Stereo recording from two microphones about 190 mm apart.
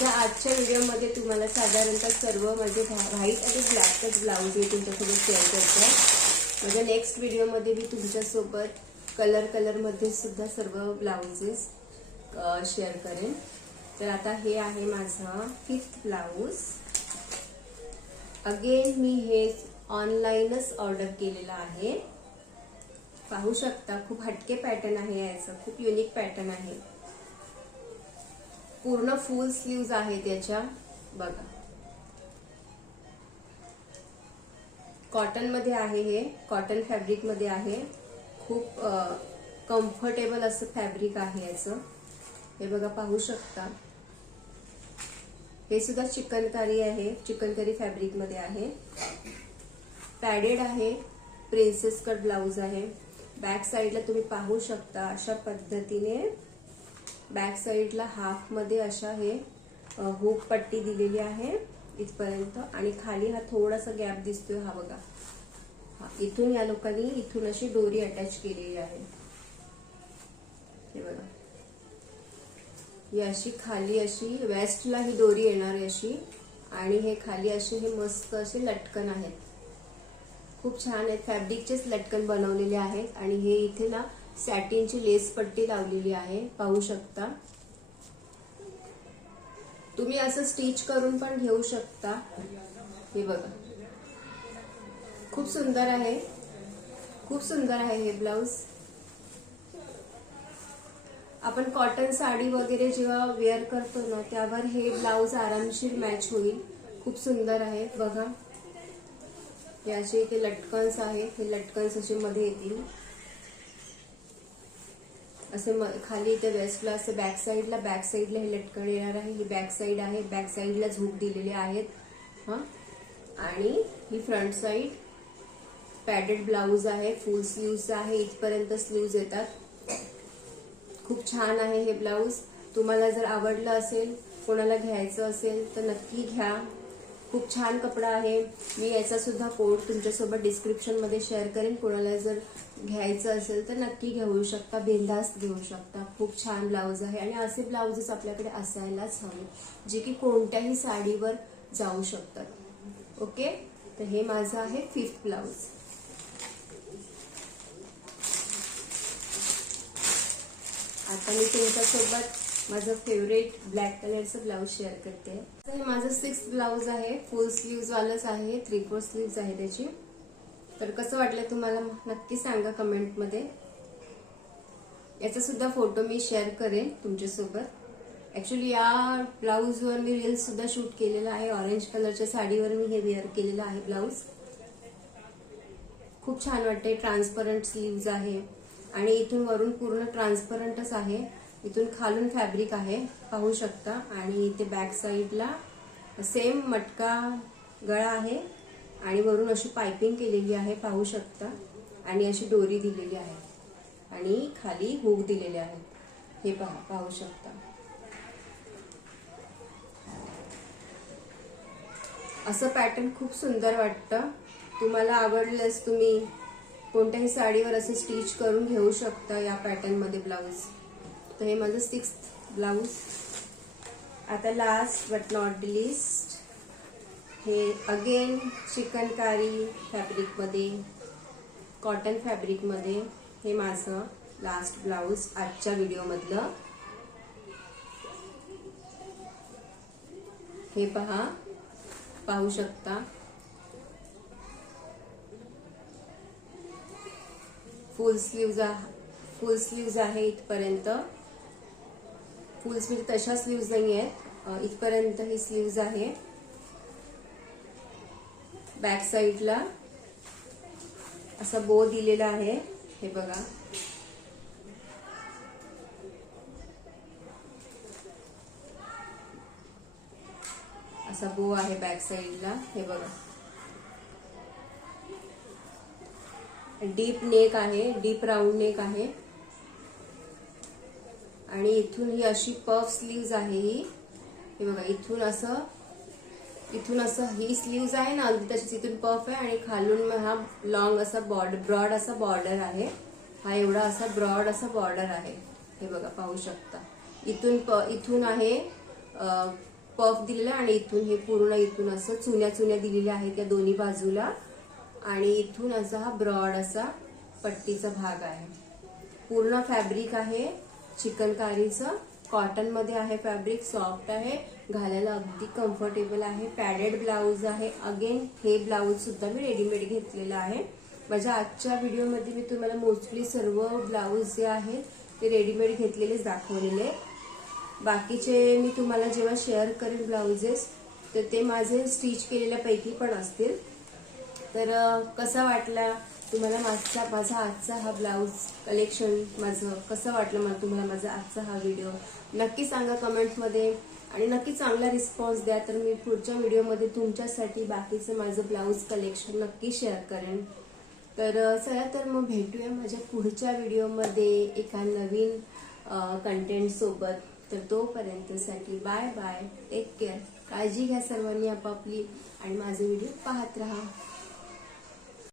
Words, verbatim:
तर आजच्या व्हिडिओमध्ये तुम्हाला साधारणतः सर्व माझे व्हाईट आणि ब्लॅकच ब्लाऊज मी तुमच्यासोबत शेअर करते. माझ्या नेक्स्ट व्हिडिओमध्ये मी तुमच्यासोबत कलर कलरमध्ये सुद्धा सर्व ब्लाउजेस शेअर करेन. तर आता हे आहे माझा फिफ्थ ब्लाऊज. अगेन मी हे ऑनलाईनच ऑर्डर केलेलं आहे. पाहू शकता खूप हटके पॅटर्न आहे याचा, खूप युनिक पॅटर्न आहे. पूर्ण फुल स्लीव्ज आहेत याच्या. बघा कॉटन मध्ये आहे, हे कॉटन फॅब्रिक मध्ये आहे. खूप कम्फर्टेबल असं फॅब्रिक आहे याचं. हे बघा पाहू शकता. हे सुद्धा चिकनकारी आहे, चिकनकारी फॅब्रिक मध्ये आहे. पॅडेड आहे, प्रिन्सेस कट ब्लाउज आहे. बॅक साइडला तुम्ही पाहू शकता अशा पद्धतीने बॅक साइडला हाफ मध्ये अशा हे हुक पट्टी दिलेली आहे इथपर्यंत, आणि खाली हा थोडासा गॅप दिसतोय. हा बघा, हा इथून या लोकांनी इथून अशी दोरी अटॅच केलेली आहे. हे बघा, ही अशी खाली अशी वेस्टला ही दोरी येणार आहे अशी, आणि हे खाली असे हे मस्त असे लटकन आहेत. खूप छान आहेत, फॅब्रिकचेच लटकन बनवलेले आहेत. आणि हे इथे ना सॅटिनची लेस पट्टी लावलेली आहे, पाहू शकता. तुम्ही असं स्टिच करून पण घेऊ शकता. हे बघा खूप सुंदर आहे, खूप सुंदर आहे हे ब्लाउज. आपण कॉटन साडी वगैरे जेव्हा वेअर करतो ना त्यावर हे ब्लाउज आरामशीर मॅच होईल. खूप सुंदर आहे. बघा याचे इथे लटकन्स आहेत, हे लटकन्स असे मध्ये येतील असे. खाली इथे वेस्टला असं बॅक साइडला बॅक साइडला हे लटकन येणार आहे. ही बॅक साइड आहे, बॅक साइडला झूक दिलेले आहेत. हा, आणि ही फ्रंट साइड पॅडेड ब्लाउज आहे, फुल स्लीव्स आहे, इथपर्यंत स्लीव्स येतात. खूप छान आहे हे ब्लाउज. तुम्हाला जर आवडलं असेल, कोणाला घ्यायचं असेल तर नक्की घ्या. खूप छान कपडा आहे. मी याचा सुद्धा कोड तुमच्यासोबत डिस्क्रिप्शन मध्ये शेअर करेन. कोणाला जर घ्यायचं असेल तर नक्की घेऊ शकता, बिनधास्त घेऊ शकता. खूप छान ब्लाउज आहे, आणि असे ब्लाउजेस आपल्याकडे असायलाच हवे जे की कोणत्याही साडीवर जाऊ शकतात. ओके, तर हे माझं आहे फिफ्थ ब्लाउज. आता मी तुमच्यासोबत माझं फेवरेट ब्लॅक कलरचं ब्लाउज शेअर करते. हे माझं सिक्स्थ ब्लाउज आहे, फुल स्लीव्ज वालंच आहे, थ्री फोर स्लीव्ज आहे त्याची. तर कसं वाटलं तुम्हाला नक्की सांगा कमेंट मध्ये. याचा सुद्धा फोटो मी शेअर करेन तुमच्यासोबत. ऍक्च्युली या ब्लाउजवर मी रील्स सुद्धा शूट केलेला आहे. ऑरेंज कलरच्या साडीवर मी हे वेअर केलेलं आहे ब्लाउज. खूप छान वाटते. ट्रान्सपरंट स्लीव्ज आहे आणि इथून वरून पूर्ण ट्रान्सपरंटच आहे. इथून खालून फॅब्रिक आहे पाहू शकता. आणि इथे बॅक साईडला सेम मटका गळा आहे आणि वरून अशी पाइपिंग केलेली आहे पाहू शकता. आणि अशी दोरी दिलेली आहे आणि खाली हुक दिलेले आहेत. हे पहा पाहू शकता. असं पॅटर्न खूप सुंदर वाटतं. तुम्हाला आवडल्यास तुम्ही कोणत्याही साडीवर असं स्टिच करून घेऊ शकता या पॅटर्न मध्ये ब्लाउज. तर हे माझं सिक्स्थ ब्लाउज. आता last but not the list, हे अगेन चिकनकारी फॅब्रिक मध्ये, कॉटन फॅब्रिक मध्ये हे माझं लास्ट ब्लाउज आजच्या व्हिडिओ मधलं. हे पहा पाहू शकता. फुल स्लीव्ज फुल स्लीव्ज आहे इथपर्यंत. फुल म्हणजे तशा स्लीव्ज नाही आहेत, इथपर्यंत ही स्लीव्ज आहे. बॅक साईडला असा बो दिलेला आहे. हे बघा असा बो आहे बॅक साईडला. हे बघा डीप नेक आहे, डीप राऊंड नेक आहे. आणि इथून ही अशी पफ स्लीव्ज आहे ही. हे बघा इथून असं इथून असं ही स्लीव्ज आहे ना, अगदी तशीच इथून पफ आहे आणि खालून हा लॉंग असा बॉर्डर, ब्रॉड असा बॉर्डर आहे. हा एवढा असा ब्रॉड असा बॉर्डर आहे. हे बघा पाहू शकता. इथून प इथून आहे पफ दिलेला आणि इथून हे पूर्ण इथून असं चुन्या चुन्या दिलेल्या आहेत या दोन्ही बाजूला. आणि इथून असा हा ब्रॉड असा पट्टीचा भाग आहे. पूर्ण फॅब्रिक आहे चिकनकारीचं. कॉटन मध्ये आहे फॅब्रिक, सॉफ्ट आहे, घालायला अगदी कम्फर्टेबल आहे. पॅडेड ब्लाउज आहे. अगेन हे ब्लाउज सुद्धा मी रेडीमेड घेतलेला आहे. माझ्या आजच्या व्हिडिओमध्ये मी तुम्हाला मोस्टली सर्व ब्लाउज जे आहेत ते रेडीमेड घेतलेलेच दाखवलेले. बाकीचे मी तुम्हाला जेव्हा शेअर करेन ब्लाउजेस तर ते माझे स्टिच केलेल्यापैकी पण असतील. तर कसा वाटला तुम्हाला माझा माझा आजचा हा ब्लाउज कलेक्शन, माझं कसं वाटलं मला तुम्हाला माझा आजचा हा व्हिडिओ नक्की सांगा कमेंट्समध्ये. आणि नक्की चांगला रिस्पॉन्स द्या. तर मी पुढच्या व्हिडिओमध्ये तुमच्यासाठी बाकीचं माझं ब्लाउज कलेक्शन नक्की शेअर करेन. तर चला तर मग भेटूया माझ्या पुढच्या व्हिडिओमध्ये एका नवीन कंटेंट सोबत. तर तोपर्यंतसाठी बाय बाय, टेक केअर. काळजी घ्या सर्वांनी आपापली आणि माझे व्हिडिओ पाहत राहा.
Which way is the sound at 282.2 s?
15° right (ahead or behind).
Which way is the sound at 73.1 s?
15° right (ahead or behind).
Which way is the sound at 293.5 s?
15° right (ahead or behind).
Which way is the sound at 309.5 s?
15° right (ahead or behind).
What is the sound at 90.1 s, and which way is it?
A woman's voice, 20° right (ahead or behind).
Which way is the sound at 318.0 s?
15° right (ahead or behind).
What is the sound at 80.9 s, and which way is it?
A woman's voice, 15° right (ahead or behind).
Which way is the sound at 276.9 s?
15° right (ahead or behind).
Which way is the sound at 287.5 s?
15° right (ahead or behind).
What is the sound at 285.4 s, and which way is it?
A woman's voice, 20° right (ahead or behind).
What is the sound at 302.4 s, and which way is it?
A woman's voice, 15° right (ahead or behind).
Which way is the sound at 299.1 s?
15° right (ahead or behind).